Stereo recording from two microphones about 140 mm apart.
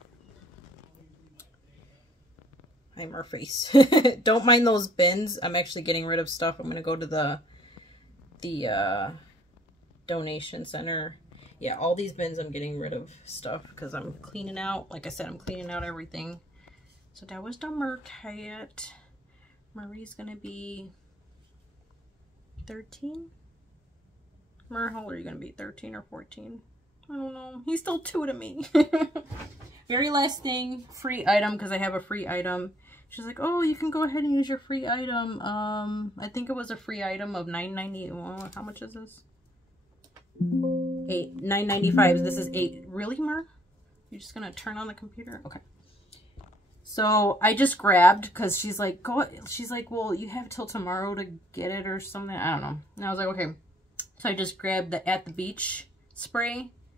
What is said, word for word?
Hi, Murphy's. Don't mind those bins. I'm actually getting rid of stuff. I'm going to go to the, the uh, donation center. Yeah, all these bins I'm getting rid of stuff because I'm cleaning out. Like I said, I'm cleaning out everything. So that was the Mercat. Marie's going to be thirteen. Mer, how old are you going to be? thirteen or fourteen? I don't know. He's still two to me. Very last thing, free item, because I have a free item. She's like, oh, you can go ahead and use your free item. Um, I think it was a free item of nine ninety. Oh, how much is this? Eight nine ninety-five. This is eight. Really, Mer? You're just gonna turn on the computer? Okay. So I just grabbed because she's like, go. She's like, well, you have till tomorrow to get it or something. I don't know. And I was like, okay. So I just grabbed the At the Beach spray.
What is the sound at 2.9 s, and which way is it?
A woman's voice, 35° left (ahead or behind).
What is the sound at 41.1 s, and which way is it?
A woman's voice, 15° left (ahead or behind).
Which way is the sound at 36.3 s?
20° left (ahead or behind).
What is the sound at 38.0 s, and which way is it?
A woman's voice, 10° left (ahead or behind).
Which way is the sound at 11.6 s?
55° left (ahead or behind).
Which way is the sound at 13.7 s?
10° left (ahead or behind).